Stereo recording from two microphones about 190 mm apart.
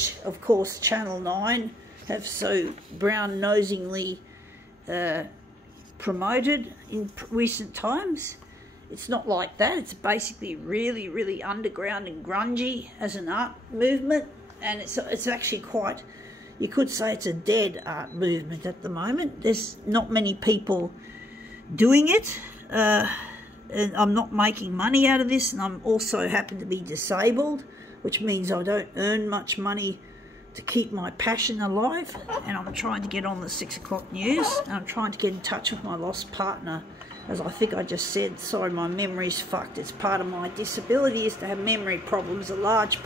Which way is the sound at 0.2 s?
15° right (ahead or behind).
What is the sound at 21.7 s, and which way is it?
Speech, 10° right (ahead or behind).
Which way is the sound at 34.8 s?
15° right (ahead or behind).